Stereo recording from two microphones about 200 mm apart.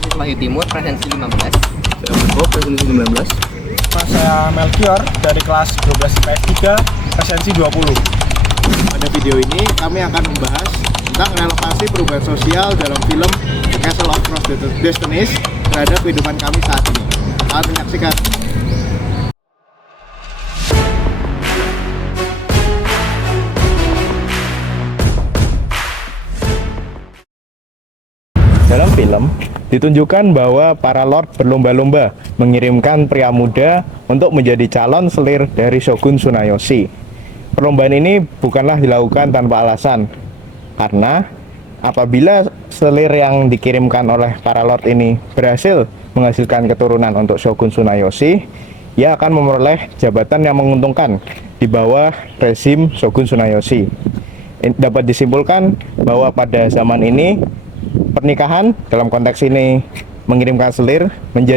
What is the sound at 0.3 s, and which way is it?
Speech, centre (ahead or behind).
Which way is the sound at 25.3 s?
Centre (ahead or behind).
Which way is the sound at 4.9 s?
Centre (ahead or behind).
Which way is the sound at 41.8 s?
40° right (ahead or behind).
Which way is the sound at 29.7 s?
40° right (ahead or behind).